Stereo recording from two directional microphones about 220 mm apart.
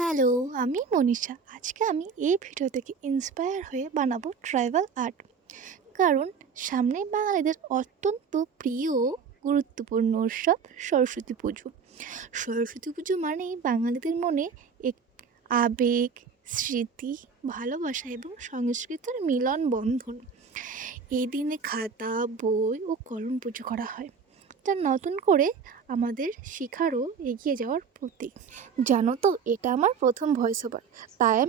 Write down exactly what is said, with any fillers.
Hello, আমি মনীষা। আজকে আমি এই ভিডিও থেকে ইন্সপায়ার হয়ে বানাবো ট্রাইবাল আর্ট, কারণ সামনে বাঙালিদের অত্যন্ত প্রিয় গুরুত্বপূর্ণ উৎসব সরস্বতী পুজো। সরস্বতী পুজো মানেই বাঙালিদের মনে এক আবেগ, স্মৃতি, ভালোবাসা এবং সংস্কৃতির মিলন বন্ধন। এই দিনে খাতা, বই ও কলম পুজো করা হয়, যা নতুন করে আমাদের শেখারও এগিয়ে যাওয়ার প্রতীক। জানো তো, এটা আমার প্রথম ভয়েস ওভার, তাই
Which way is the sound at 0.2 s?
35° right (ahead or behind).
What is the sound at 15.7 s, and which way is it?
Speech, 40° right (ahead or behind).